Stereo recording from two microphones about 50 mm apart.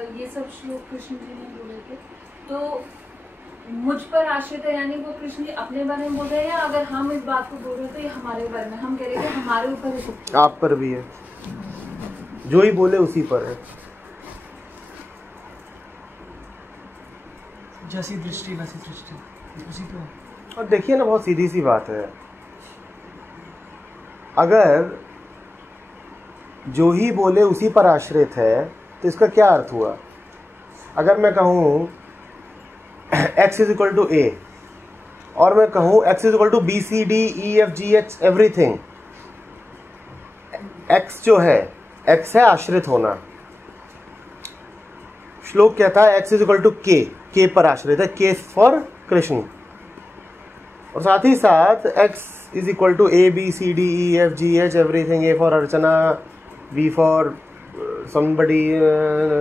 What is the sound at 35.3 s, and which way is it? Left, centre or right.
Speech, right.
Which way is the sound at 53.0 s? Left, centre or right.
Right.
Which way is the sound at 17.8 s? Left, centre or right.
Right.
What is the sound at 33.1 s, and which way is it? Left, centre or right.
Speech, right.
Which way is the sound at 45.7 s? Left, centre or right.
Right.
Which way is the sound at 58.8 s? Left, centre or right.
Right.